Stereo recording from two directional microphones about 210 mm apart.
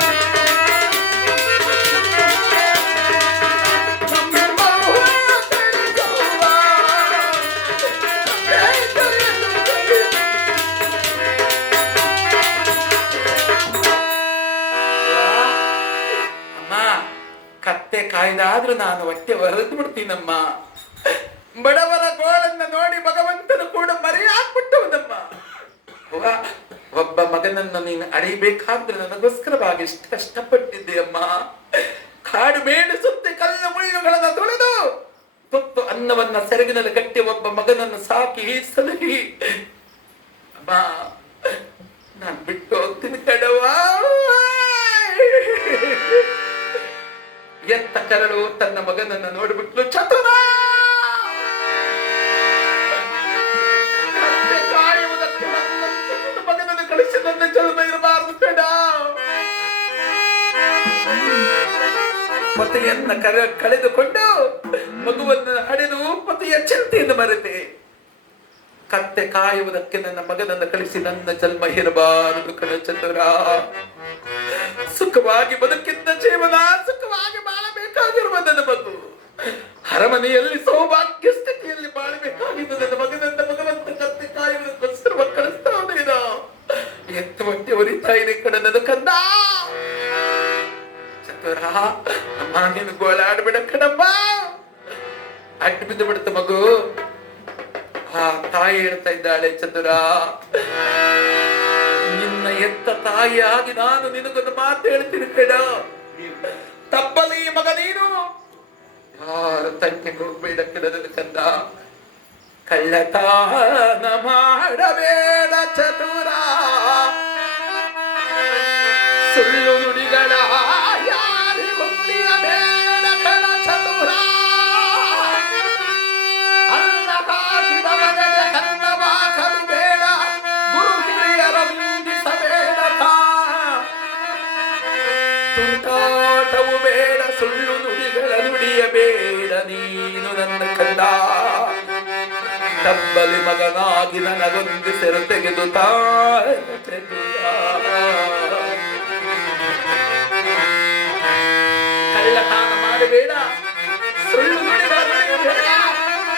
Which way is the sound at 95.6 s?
5° left (ahead or behind).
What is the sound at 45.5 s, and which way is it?
Music, 10° left (ahead or behind).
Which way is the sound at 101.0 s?
5° left (ahead or behind).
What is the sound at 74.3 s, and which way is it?
Accordion, 10° left (ahead or behind).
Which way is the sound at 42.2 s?
10° left (ahead or behind).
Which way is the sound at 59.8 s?
10° left (ahead or behind).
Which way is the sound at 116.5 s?
25° left (ahead or behind).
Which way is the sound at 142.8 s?
10° left (ahead or behind).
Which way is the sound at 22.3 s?
10° left (ahead or behind).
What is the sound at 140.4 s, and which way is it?
Music, 10° left (ahead or behind).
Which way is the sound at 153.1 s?
10° left (ahead or behind).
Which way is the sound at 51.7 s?
10° left (ahead or behind).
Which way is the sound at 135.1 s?
10° left (ahead or behind).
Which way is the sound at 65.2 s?
10° left (ahead or behind).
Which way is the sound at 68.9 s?
10° left (ahead or behind).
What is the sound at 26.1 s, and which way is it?
A man's voice, 10° left (ahead or behind).